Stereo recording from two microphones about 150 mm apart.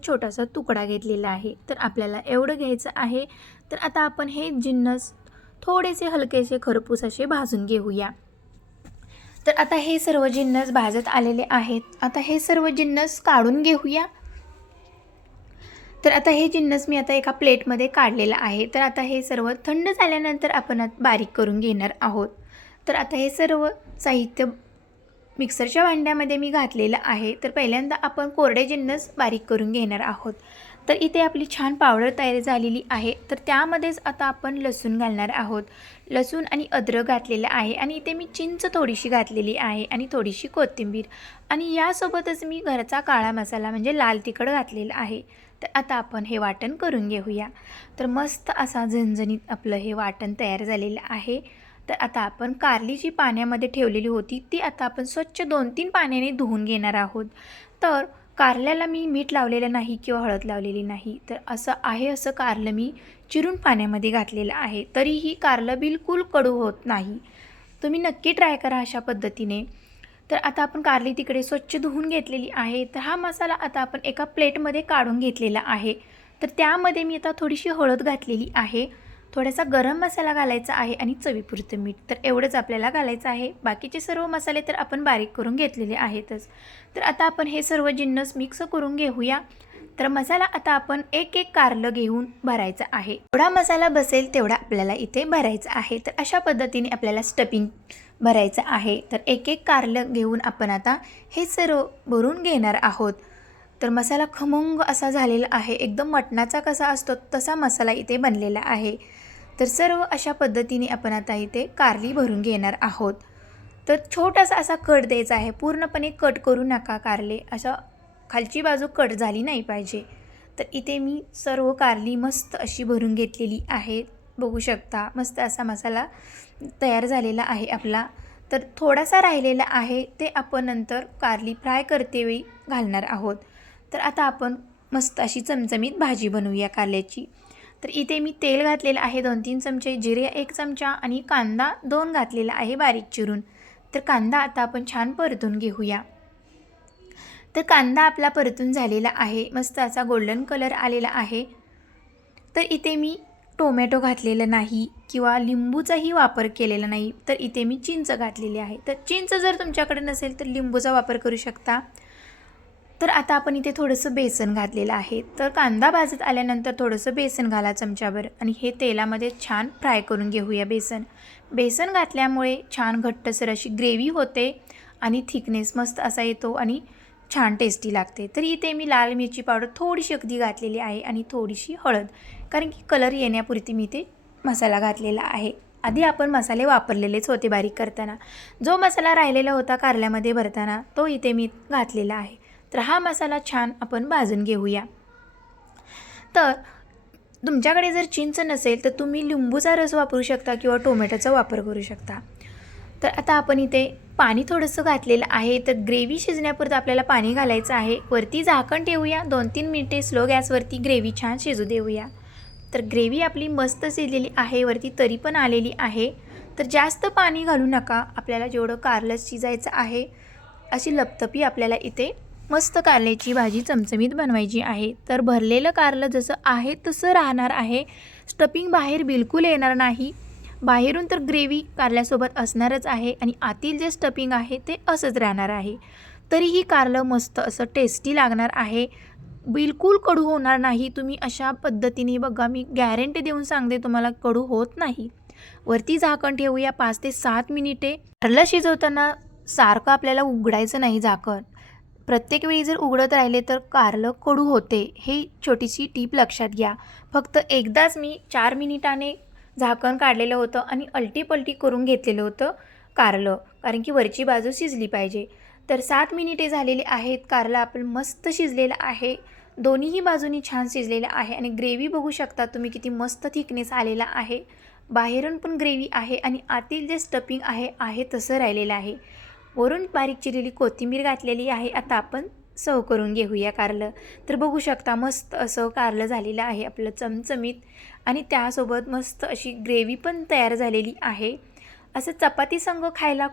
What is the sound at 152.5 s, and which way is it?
A woman's voice, 15° left (ahead or behind).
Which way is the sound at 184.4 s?
25° left (ahead or behind).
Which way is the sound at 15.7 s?
25° left (ahead or behind).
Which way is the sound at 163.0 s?
15° left (ahead or behind).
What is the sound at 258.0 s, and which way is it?
A woman's voice, 5° left (ahead or behind).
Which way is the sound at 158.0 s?
25° left (ahead or behind).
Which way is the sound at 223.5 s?
5° right (ahead or behind).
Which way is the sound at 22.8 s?
10° left (ahead or behind).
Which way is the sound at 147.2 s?
15° left (ahead or behind).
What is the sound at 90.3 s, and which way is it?
A woman's voice, 10° left (ahead or behind).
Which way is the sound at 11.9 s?
25° left (ahead or behind).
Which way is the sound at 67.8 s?
5° left (ahead or behind).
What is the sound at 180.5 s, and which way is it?
A woman's voice, 15° left (ahead or behind).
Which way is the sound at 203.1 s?
10° left (ahead or behind).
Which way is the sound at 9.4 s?
5° left (ahead or behind).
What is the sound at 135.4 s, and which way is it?
A woman's voice, 15° left (ahead or behind).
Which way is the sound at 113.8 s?
10° left (ahead or behind).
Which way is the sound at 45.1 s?
5° left (ahead or behind).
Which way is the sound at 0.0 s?
20° left (ahead or behind).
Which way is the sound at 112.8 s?
20° left (ahead or behind).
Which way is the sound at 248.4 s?
10° left (ahead or behind).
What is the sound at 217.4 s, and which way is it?
A woman's voice, 15° left (ahead or behind).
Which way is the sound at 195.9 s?
10° left (ahead or behind).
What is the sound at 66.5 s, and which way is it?
A woman's voice, 15° left (ahead or behind).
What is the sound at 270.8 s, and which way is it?
A woman's voice, 20° left (ahead or behind).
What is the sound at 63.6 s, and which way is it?
A woman's voice, 15° left (ahead or behind).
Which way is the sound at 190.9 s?
10° left (ahead or behind).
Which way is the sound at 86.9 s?
10° left (ahead or behind).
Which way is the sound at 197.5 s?
20° left (ahead or behind).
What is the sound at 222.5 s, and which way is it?
A woman's voice, 25° left (ahead or behind).